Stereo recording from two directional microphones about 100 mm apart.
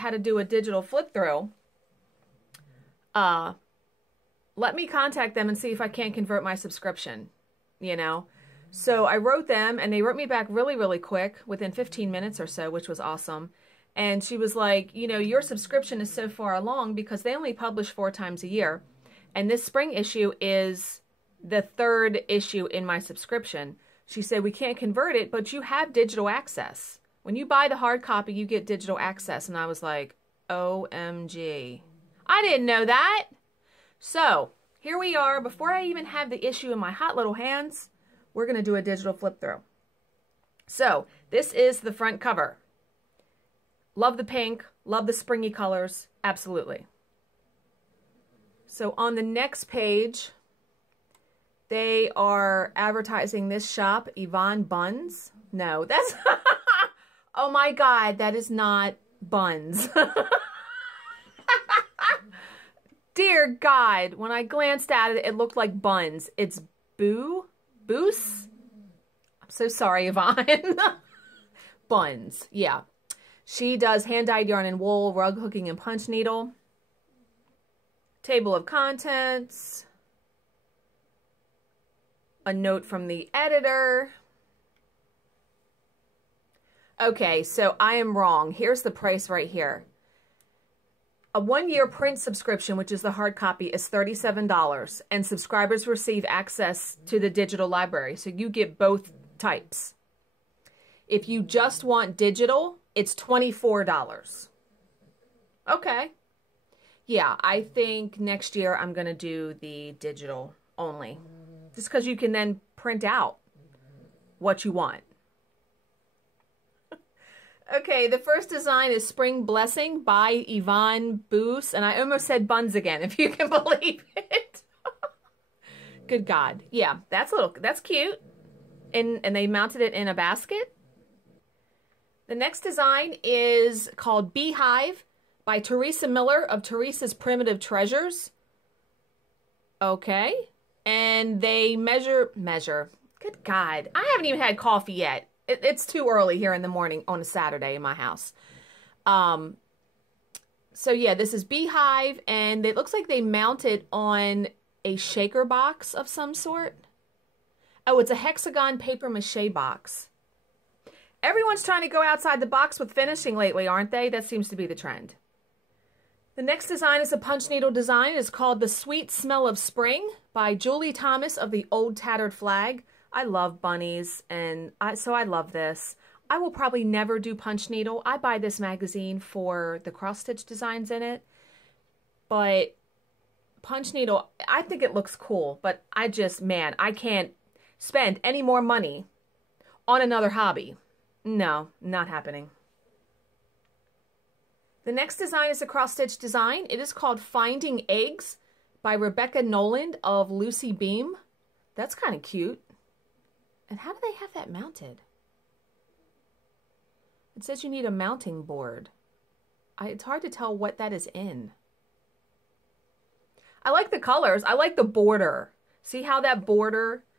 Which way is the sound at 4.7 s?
20° right (ahead or behind).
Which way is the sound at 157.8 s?
80° right.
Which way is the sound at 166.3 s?
25° right (ahead or behind).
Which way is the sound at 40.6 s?
15° right (ahead or behind).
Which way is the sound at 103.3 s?
30° right (ahead or behind).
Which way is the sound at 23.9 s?
30° right (ahead or behind).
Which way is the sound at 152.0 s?
45° right (ahead or behind).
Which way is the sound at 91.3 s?
30° right (ahead or behind).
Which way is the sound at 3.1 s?
5° right (ahead or behind).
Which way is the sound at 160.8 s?
10° right (ahead or behind).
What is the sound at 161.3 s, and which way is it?
Speech, 25° right (ahead or behind).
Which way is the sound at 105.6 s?
35° right (ahead or behind).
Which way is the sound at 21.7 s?
10° right (ahead or behind).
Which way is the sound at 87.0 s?
40° right (ahead or behind).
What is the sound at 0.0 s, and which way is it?
Speech, 10° right (ahead or behind).